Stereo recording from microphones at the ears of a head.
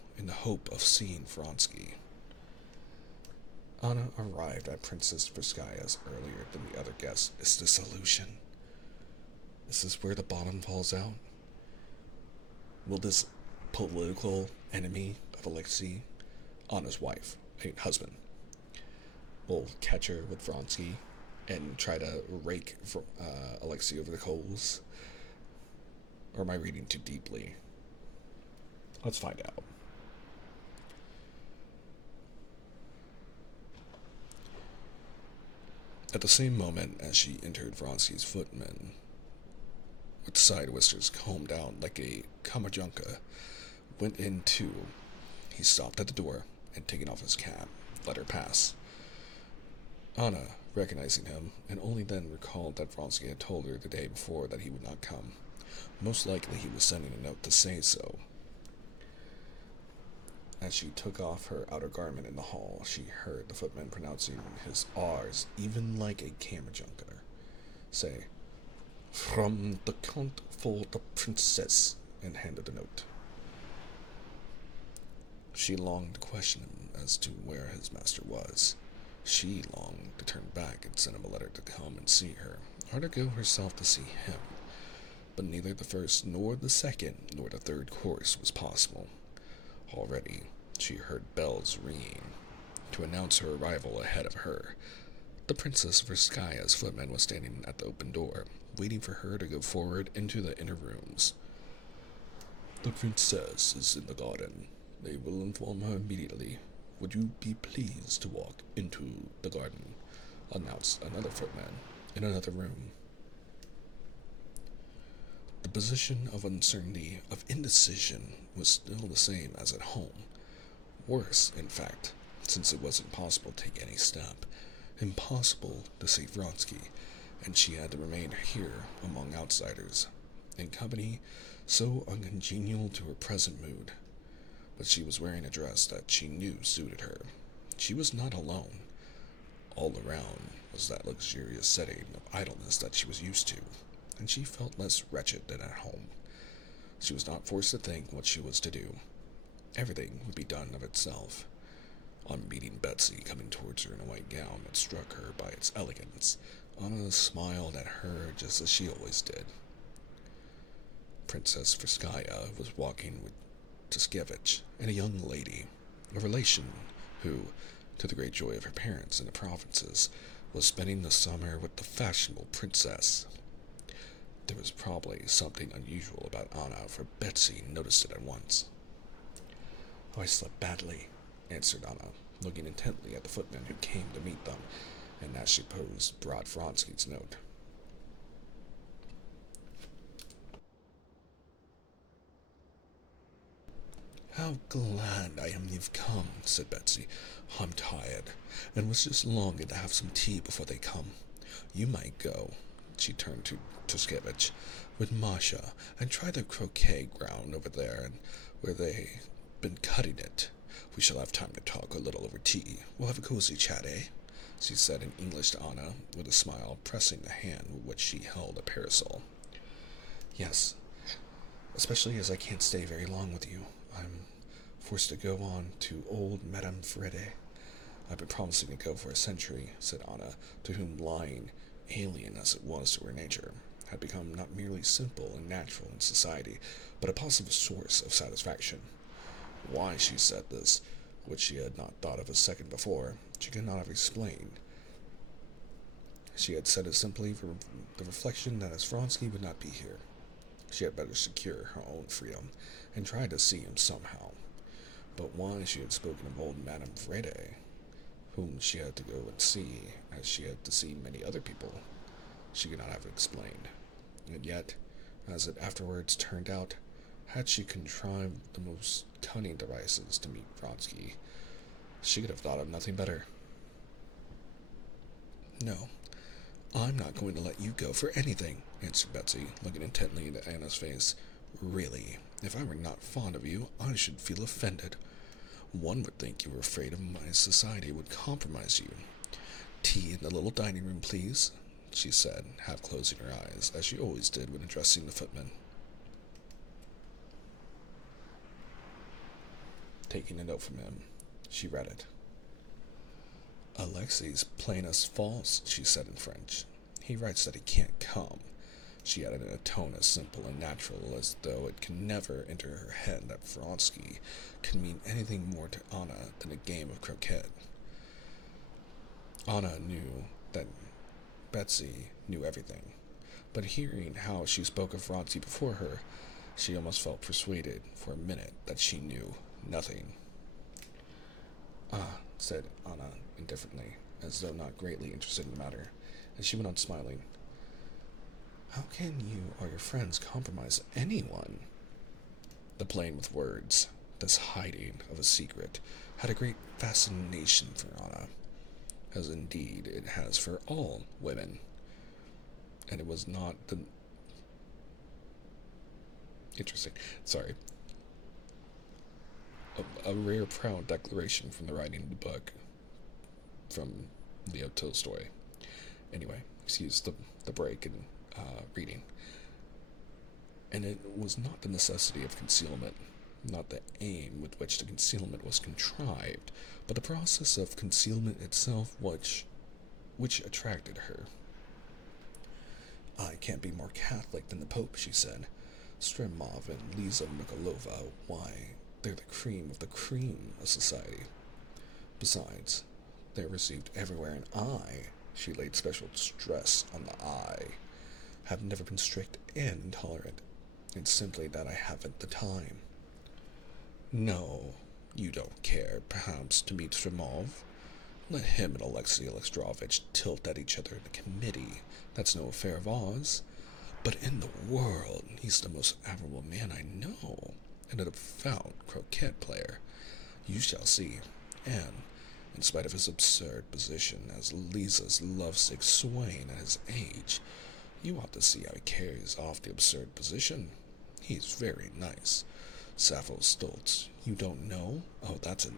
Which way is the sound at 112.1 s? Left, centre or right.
Right.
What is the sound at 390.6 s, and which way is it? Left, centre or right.
Speech, right.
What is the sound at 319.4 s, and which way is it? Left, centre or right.
Speech, left.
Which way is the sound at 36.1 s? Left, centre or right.
Left.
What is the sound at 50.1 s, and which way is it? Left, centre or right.
A man's voice, left.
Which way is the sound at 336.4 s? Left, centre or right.
Right.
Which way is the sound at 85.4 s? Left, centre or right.
Left.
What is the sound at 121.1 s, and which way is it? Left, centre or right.
Speech, left.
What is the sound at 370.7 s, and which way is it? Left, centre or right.
Speech, left.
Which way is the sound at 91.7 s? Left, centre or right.
Left.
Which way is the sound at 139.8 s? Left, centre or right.
Left.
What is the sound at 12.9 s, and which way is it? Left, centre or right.
Speech, right.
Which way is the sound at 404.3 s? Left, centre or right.
Left.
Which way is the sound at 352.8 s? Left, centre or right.
Left.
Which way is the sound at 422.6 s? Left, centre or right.
Left.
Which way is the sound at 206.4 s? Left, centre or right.
Left.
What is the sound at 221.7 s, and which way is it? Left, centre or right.
Speech, right.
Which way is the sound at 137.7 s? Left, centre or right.
Left.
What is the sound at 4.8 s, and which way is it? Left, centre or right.
Speech, right.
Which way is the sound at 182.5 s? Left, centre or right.
Right.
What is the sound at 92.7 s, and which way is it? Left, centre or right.
Speech, left.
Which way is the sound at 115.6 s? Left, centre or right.
Left.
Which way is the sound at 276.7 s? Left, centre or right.
Left.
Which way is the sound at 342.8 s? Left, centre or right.
Left.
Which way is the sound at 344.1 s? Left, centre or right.
Left.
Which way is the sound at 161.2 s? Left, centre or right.
Left.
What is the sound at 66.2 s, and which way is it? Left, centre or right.
Speech, right.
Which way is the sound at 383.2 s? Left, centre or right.
Right.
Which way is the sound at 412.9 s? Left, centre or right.
Left.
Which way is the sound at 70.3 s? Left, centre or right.
Right.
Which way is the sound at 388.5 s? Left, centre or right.
Right.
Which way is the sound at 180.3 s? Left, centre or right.
Right.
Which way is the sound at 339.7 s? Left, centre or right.
Right.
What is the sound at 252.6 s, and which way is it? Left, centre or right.
Speech, right.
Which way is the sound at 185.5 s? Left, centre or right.
Right.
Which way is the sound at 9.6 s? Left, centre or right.
Right.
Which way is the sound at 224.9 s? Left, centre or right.
Right.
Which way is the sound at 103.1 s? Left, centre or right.
Right.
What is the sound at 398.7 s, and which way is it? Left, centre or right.
Speech, right.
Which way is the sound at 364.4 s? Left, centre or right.
Left.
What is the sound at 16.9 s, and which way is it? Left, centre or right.
Speech, right.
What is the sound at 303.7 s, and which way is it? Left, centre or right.
Speech, left.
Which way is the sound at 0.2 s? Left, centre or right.
Left.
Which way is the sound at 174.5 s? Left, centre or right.
Left.